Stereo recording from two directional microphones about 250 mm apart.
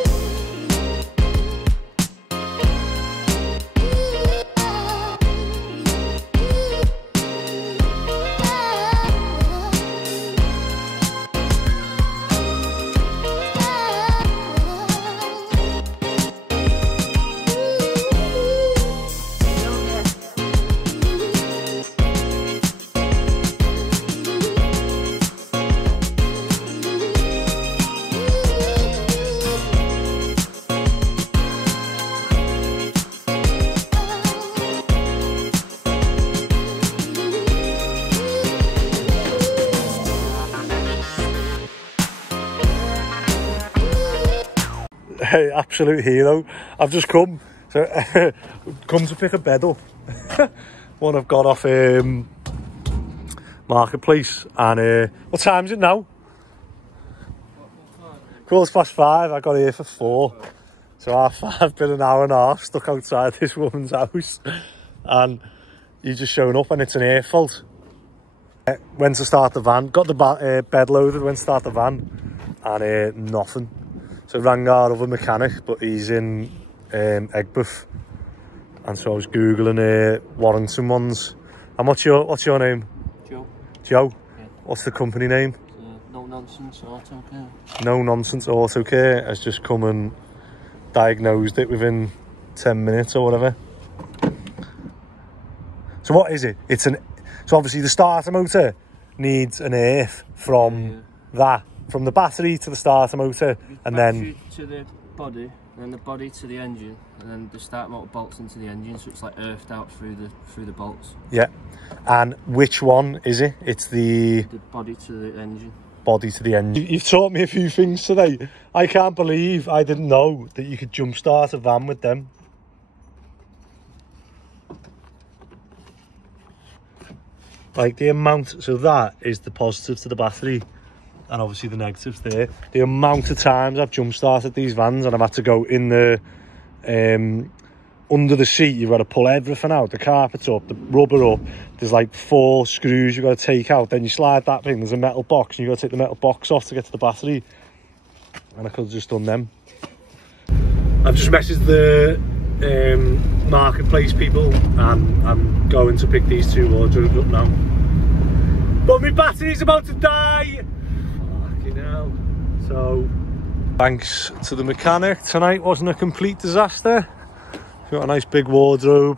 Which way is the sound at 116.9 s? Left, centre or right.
Centre.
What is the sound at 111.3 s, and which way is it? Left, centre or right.
Speech, centre.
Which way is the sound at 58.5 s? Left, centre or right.
Centre.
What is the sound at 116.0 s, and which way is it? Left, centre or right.
Speech, centre.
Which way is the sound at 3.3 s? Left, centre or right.
Centre.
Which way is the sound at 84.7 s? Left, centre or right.
Centre.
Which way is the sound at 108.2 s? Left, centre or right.
Centre.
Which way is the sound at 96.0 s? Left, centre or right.
Centre.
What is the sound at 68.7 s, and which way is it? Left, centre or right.
Speech, centre.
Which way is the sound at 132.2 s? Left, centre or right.
Centre.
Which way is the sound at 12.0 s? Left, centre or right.
Centre.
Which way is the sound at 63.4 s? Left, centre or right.
Centre.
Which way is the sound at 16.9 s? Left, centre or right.
Centre.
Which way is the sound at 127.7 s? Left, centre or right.
Centre.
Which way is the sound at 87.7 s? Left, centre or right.
Centre.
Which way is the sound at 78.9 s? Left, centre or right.
Centre.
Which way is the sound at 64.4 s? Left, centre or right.
Right.